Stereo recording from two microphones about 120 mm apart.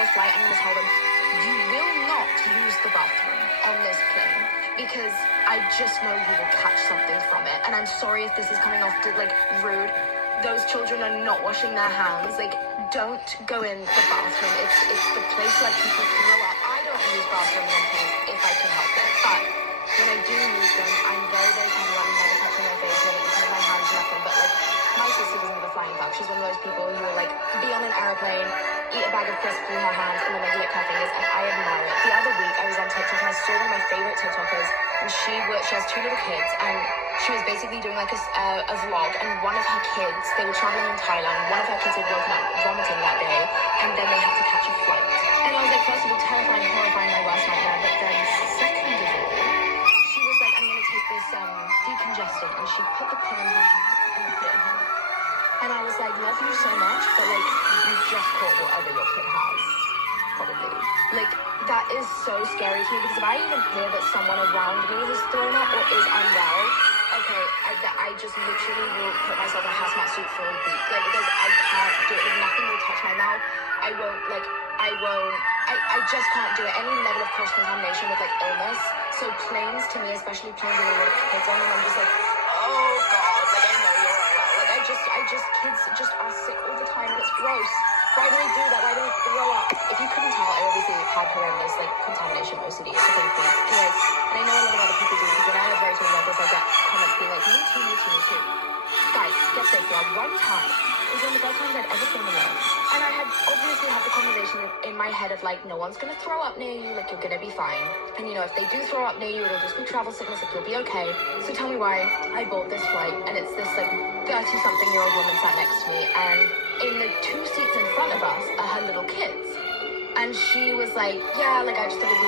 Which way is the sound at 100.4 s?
25° left (ahead or behind).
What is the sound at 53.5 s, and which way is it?
Emergency vehicle, 25° left (ahead or behind).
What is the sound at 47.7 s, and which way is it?
Speech, 55° left (ahead or behind).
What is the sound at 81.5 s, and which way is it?
Music, 25° left (ahead or behind).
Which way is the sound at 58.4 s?
25° left (ahead or behind).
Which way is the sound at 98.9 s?
50° left (ahead or behind).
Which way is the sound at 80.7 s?
25° left (ahead or behind).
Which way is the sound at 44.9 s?
60° left (ahead or behind).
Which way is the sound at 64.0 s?
50° left (ahead or behind).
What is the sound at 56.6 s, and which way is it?
Speech, 55° left (ahead or behind).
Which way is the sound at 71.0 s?
Centre (ahead or behind).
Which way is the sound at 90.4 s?
25° left (ahead or behind).